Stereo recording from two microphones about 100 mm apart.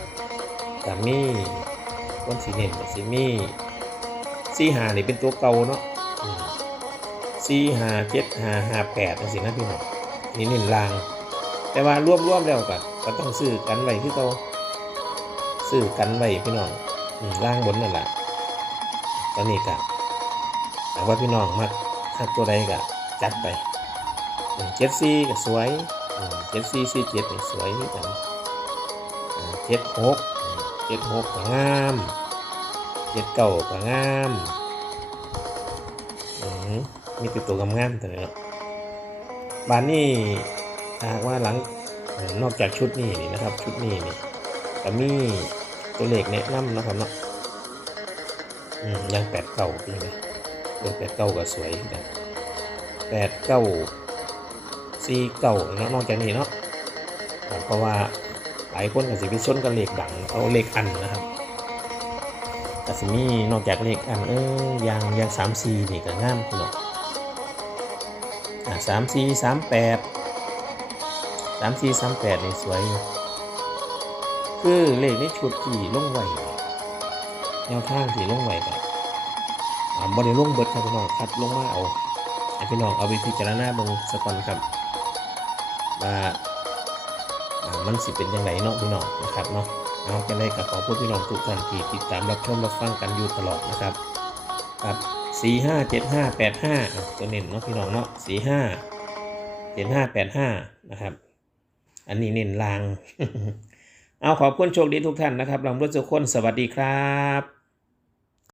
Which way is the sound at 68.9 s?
Centre (ahead or behind).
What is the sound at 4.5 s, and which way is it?
Speech, centre (ahead or behind).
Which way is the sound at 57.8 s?
Centre (ahead or behind).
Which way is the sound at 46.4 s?
25° right (ahead or behind).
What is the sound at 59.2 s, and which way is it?
Speech, centre (ahead or behind).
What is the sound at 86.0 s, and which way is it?
Speech, centre (ahead or behind).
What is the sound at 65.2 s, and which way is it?
Speech, centre (ahead or behind).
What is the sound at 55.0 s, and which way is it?
Speech, 5° left (ahead or behind).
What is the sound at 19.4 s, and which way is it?
Speech, 5° right (ahead or behind).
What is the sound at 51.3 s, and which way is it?
Speech, 15° left (ahead or behind).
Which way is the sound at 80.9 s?
25° left (ahead or behind).